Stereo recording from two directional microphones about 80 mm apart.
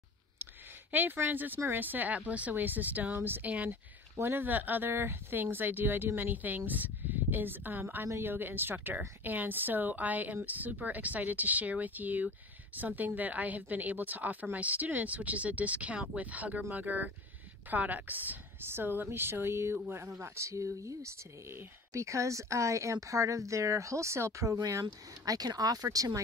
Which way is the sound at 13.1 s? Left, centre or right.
Centre.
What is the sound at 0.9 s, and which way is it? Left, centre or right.
Speech, right.